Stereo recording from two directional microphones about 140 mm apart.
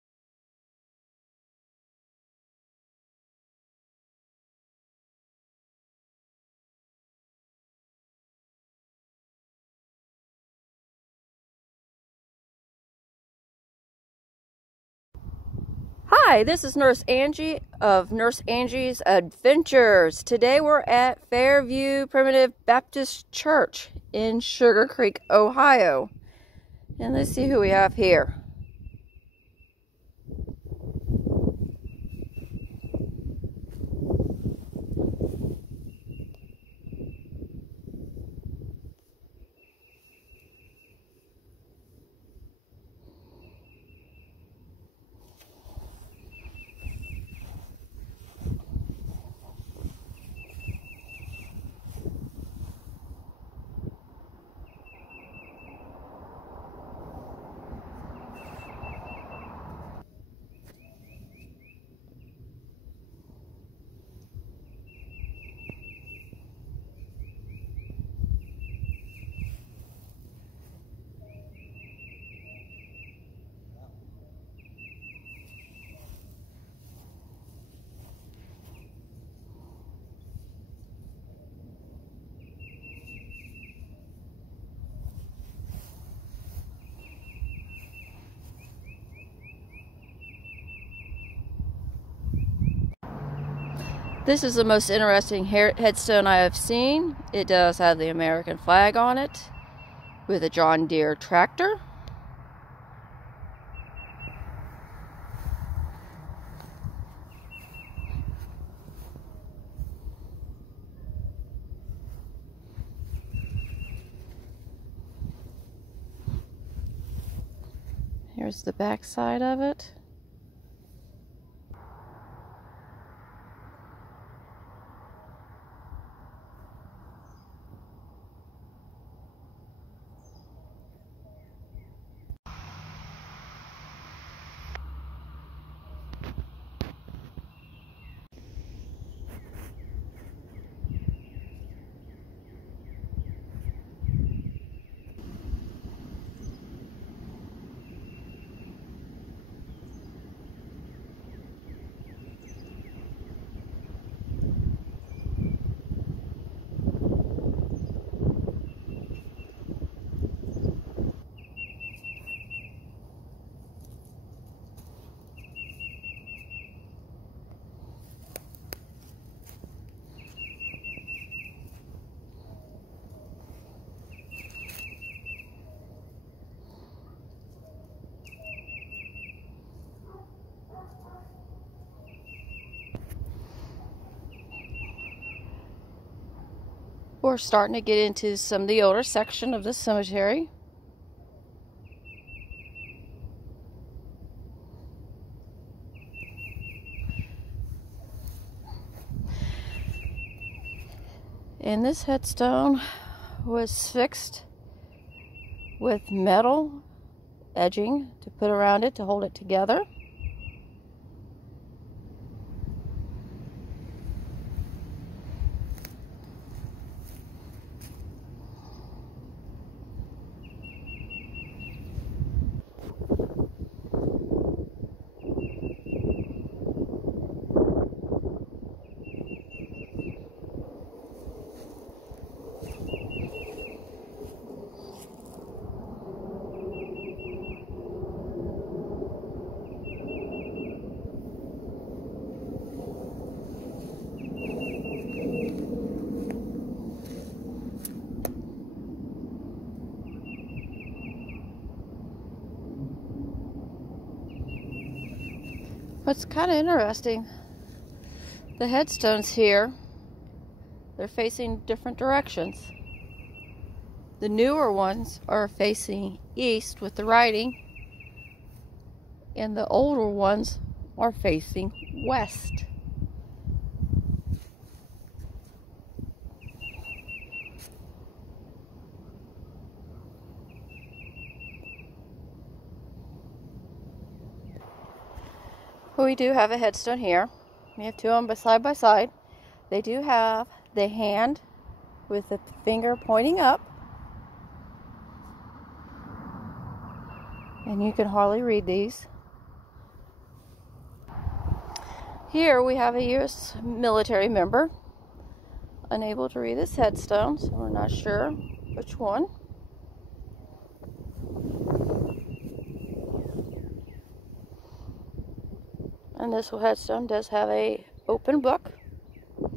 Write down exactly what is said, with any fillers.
Hi, this is Nurse Angie of Nurse Angie's Adventures. Today we're at Fairview Primitive Baptist Church in Sugar Creek, Ohio. And let's see who we have here. This is the most interesting headstone I have seen. It does have the American flag on it with a John Deere tractor. Here's the back side of it. We're starting to get into some of the older section of the cemetery. And this headstone was fixed with metal edging to put around it to hold it together. What's kind of interesting, the headstones here, they're facing different directions. The newer ones are facing east with the writing, and the older ones are facing west. We do have a headstone here. We have two of them side by side. They do have the hand with the finger pointing up. And you can hardly read these. Here we have a U S military member. Unable to read this headstone, so we're not sure which one. And this headstone does have a open book.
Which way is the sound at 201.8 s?
Centre (ahead or behind).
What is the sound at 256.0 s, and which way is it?
A woman's voice, 5° left (ahead or behind).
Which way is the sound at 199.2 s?
Centre (ahead or behind).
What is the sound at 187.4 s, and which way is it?
A woman's voice, 5° left (ahead or behind).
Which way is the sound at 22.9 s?
Centre (ahead or behind).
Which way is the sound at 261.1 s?
5° left (ahead or behind).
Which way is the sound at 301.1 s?
5° right (ahead or behind).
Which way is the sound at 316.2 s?
5° right (ahead or behind).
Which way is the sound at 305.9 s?
10° left (ahead or behind).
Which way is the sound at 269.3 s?
Centre (ahead or behind).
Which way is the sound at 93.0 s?
10° right (ahead or behind).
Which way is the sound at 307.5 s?
10° left (ahead or behind).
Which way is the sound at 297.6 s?
10° left (ahead or behind).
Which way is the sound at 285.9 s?
Centre (ahead or behind).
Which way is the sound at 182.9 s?
Centre (ahead or behind).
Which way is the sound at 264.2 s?
Centre (ahead or behind).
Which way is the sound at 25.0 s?
Centre (ahead or behind).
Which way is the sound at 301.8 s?
Centre (ahead or behind).